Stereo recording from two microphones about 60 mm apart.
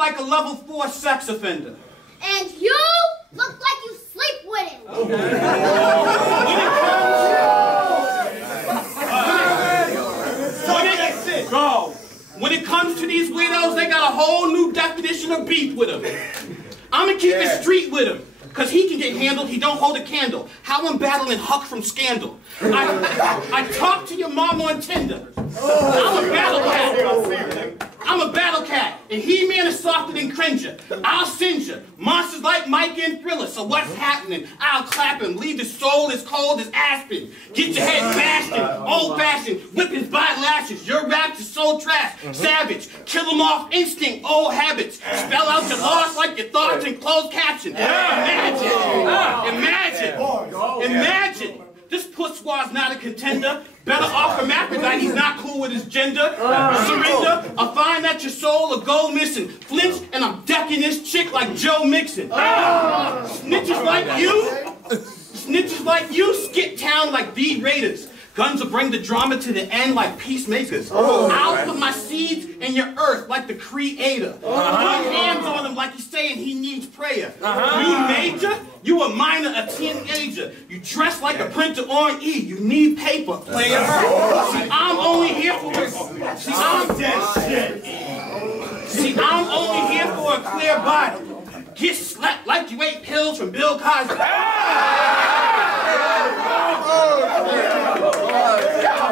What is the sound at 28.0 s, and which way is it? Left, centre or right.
A man's voice, centre.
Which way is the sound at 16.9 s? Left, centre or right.
Centre.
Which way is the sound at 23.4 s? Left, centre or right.
Centre.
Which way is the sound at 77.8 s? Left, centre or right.
Centre.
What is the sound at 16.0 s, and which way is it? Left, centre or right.
A man's voice, right.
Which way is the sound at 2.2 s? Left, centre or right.
Centre.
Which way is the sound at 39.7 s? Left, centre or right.
Centre.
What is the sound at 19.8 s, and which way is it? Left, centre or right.
A man's voice, centre.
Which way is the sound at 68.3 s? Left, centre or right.
Centre.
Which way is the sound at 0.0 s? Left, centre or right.
Centre.